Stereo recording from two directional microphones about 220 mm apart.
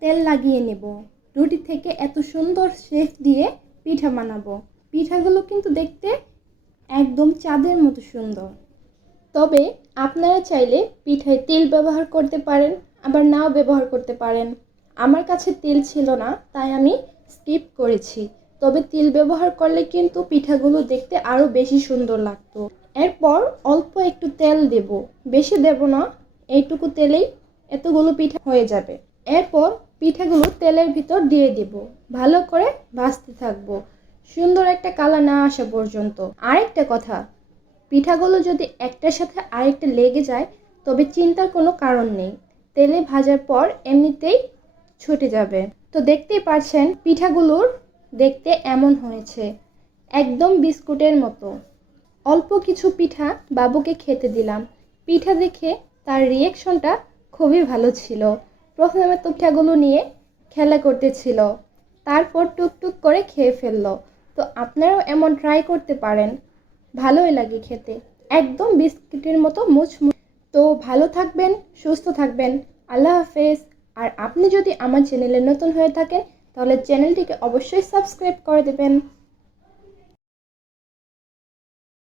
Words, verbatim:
তেল লাগিয়ে নেব। রুটি থেকে এত সুন্দর শেপ দিয়ে পিঠা বানাবো। পিঠাগুলো কিন্তু দেখতে একদম চাঁদের মতো সুন্দর। তবে আপনারা চাইলে পিঠায় তেল ব্যবহার করতে পারেন, আবার নাও ব্যবহার করতে পারেন। আমার কাছে তেল ছিল না, তাই আমি স্কিপ করেছি। তবে তেল ব্যবহার করলে কিন্তু পিঠাগুলো দেখতে আরও বেশি সুন্দর লাগতো। এরপর অল্প একটু তেল দেব, বেশি দেব না, এইটুকু তেলেই এতগুলো পিঠা হয়ে যাবে। এরপর পিঠাগুলো তেলের ভিতর দিয়ে দেব, ভালো করে ভাজতে থাকবো সুন্দর একটা কালার না আসা পর্যন্ত। আরেকটা কথা, পিঠাগুলো যদি একটার সাথে আরেকটা লেগে যায় তবে চিন্তার কোনো কারণ নেই, তেলে ভাজার পর এমনিতেই ছুটে যাবে। তো দেখতেই পাচ্ছেন পিঠাগুলোর দেখতে এমন হয়েছে, একদম বিস্কুটের মতো। অল্প কিছু পিঠা বাবুকে খেতে দিলাম। পিঠা দেখে তার রিয়াকশনটা খুবই ভালো ছিল। প্রথমে তো পিঠাগুলো নিয়ে খেলা করতেছিল, তারপর টুকটুক করে খেয়ে ফেললো। তো আপনারাও এমন ট্রাই করতে পারেন, ভালোই লাগে খেতে, একদম বিস্কুটের মতো মুচমুচ। তো ভালো থাকবেন, সুস্থ থাকবেন, আল্লাহ হাফেজ। আর আপনি যদি আমার চ্যানেলে নতুন হয়ে থাকেন তাহলে চ্যানেলটিকে অবশ্যই সাবস্ক্রাইব করে দেবেন।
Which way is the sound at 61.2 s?
5° right (ahead or behind).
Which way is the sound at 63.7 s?
10° right (ahead or behind).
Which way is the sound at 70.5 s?
10° right (ahead or behind).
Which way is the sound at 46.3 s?
Centre (ahead or behind).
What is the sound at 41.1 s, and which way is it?
A woman's voice, 10° right (ahead or behind).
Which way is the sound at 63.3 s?
15° left (ahead or behind).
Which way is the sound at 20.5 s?
15° right (ahead or behind).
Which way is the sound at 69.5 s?
5° right (ahead or behind).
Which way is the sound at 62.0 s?
5° right (ahead or behind).